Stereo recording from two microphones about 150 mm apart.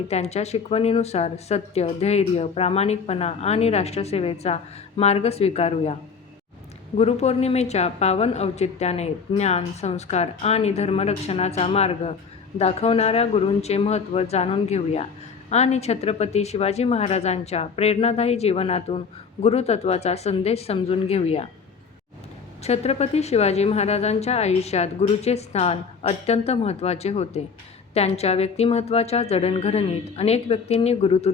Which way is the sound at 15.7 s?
45° left (ahead or behind).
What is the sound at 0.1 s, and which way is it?
Speech, 45° left (ahead or behind).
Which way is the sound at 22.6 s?
45° left (ahead or behind).